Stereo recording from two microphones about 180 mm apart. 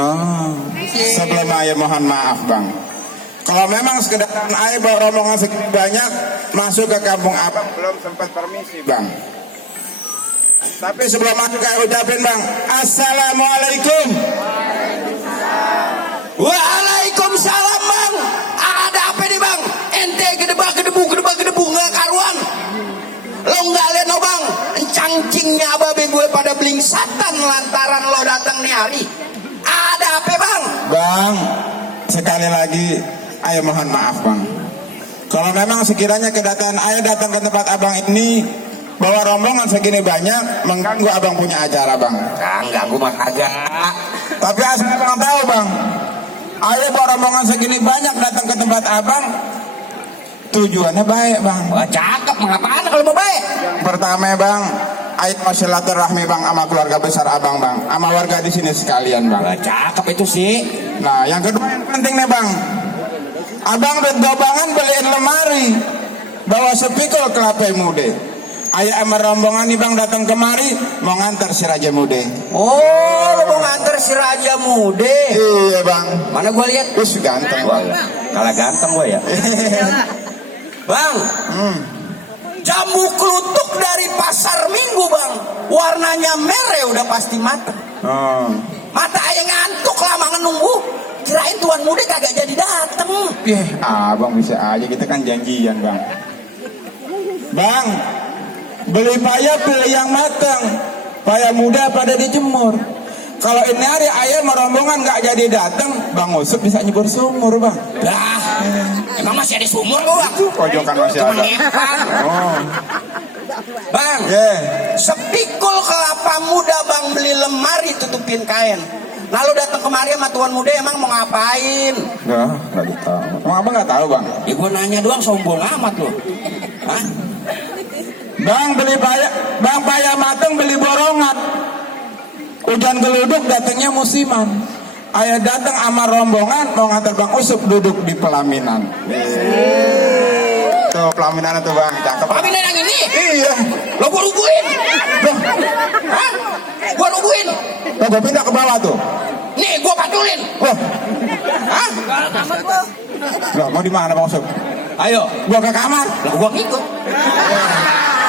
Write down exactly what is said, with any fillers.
Oh, sebelum ayah mohon maaf bang, kalau memang sekedar ayah bawa rombongan segitu banyak masuk ke kampung abang belum sempat permisi bang. Tapi sebelum masuk ayah ucapin bang, assalamualaikum. Waalaikumsalam bang. Ada apa nih bang? Ente gedebak gedebu gedebak gedebu nggak karuan. Lo nggak lihat no bang? Encangcingnya babe gue pada blingsatan lantaran lo datang nih hari. Ada apa bang? Bang, sekali lagi ayah mohon maaf bang. Kalau memang sekiranya kedatangan ayah datang ke tempat abang ini bawa rombongan segini banyak mengganggu abang punya acara bang. Nah, ganggu mah kagak. Tapi asal abang tahu bang, ayah bawa rombongan segini banyak datang ke tempat abang tujuannya baik bang. Wah cakep, mengapaan kalau mau baik? Pertama bang, ayat silaturahmi bang sama keluarga besar abang bang, sama warga di sini sekalian bang. Wah cakep itu sih. Nah yang kedua yang penting nih bang, abang berdobangan beliin lemari, bawa sepikul kelapa muda. Ayah sama rombongan nih bang datang kemari mau ngantar si Raja Muda. Oh, lo mau ngantar si Raja Muda? Iya bang. Mana gue lihat? Wih ganteng bang. Kalah ganteng gue ya. Bang, hmm. Jambu kelutuk dari pasar Minggu bang, warnanya merah udah pasti matang. Oh. Mata ayah ngantuk lama nunggu, kirain tuan muda kagak jadi dateng. Eh, abang bisa aja, kita kan janjian bang. Bang, beli paya pilih yang matang, paya muda pada dijemur. Kalau ini hari ayah merombongan nggak jadi datang, bang Usup bisa nyebur sumur bang. Lah, emang masih ada sumur bang? Pojokan masih ada. Oh. Bang, yeah. Sepikul kelapa muda bang beli lemari tutupin kain. Lalu datang kemari sama tuan muda emang mau ngapain? Ya, nggak tahu. Emang abang nggak tahu bang? Ya gue nanya doang, sombong amat lo. Hah? Bang beli paya, bang paya mateng beli borongan. Hujan geluduk datangnya musiman. Ayah datang sama rombongan mau ngantar bang Usup duduk di pelaminan. Tuh pelaminan tuh bang, cakep. Pelaminan yang ini? Iya. Lo gua rubuhin. Hah? Gua rubuhin. Lo gua pindah ke bawah tuh. Nih gua patulin. Wah. Hah? Loh mau di mana bang Usup? Ayo, gua ke kamar. Lah gua ngikut.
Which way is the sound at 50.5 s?
30° left (ahead or behind).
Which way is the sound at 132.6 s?
30° left (ahead or behind).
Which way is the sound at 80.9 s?
15° right (ahead or behind).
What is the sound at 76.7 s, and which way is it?
A man's voice, 45° right (ahead or behind).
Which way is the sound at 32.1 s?
40° left (ahead or behind).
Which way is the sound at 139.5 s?
30° right (ahead or behind).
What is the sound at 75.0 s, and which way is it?
A man's voice, 45° right (ahead or behind).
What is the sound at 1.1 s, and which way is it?
A man's voice, 45° left (ahead or behind).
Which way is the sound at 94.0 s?
20° left (ahead or behind).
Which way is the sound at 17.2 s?
45° right (ahead or behind).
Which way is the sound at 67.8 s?
30° left (ahead or behind).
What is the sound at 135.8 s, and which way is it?
A man's voice, 30° left (ahead or behind).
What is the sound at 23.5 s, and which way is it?
Music, 45° right (ahead or behind).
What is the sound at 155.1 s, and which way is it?
A man's voice, 25° left (ahead or behind).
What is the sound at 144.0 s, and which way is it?
Speech, 25° right (ahead or behind).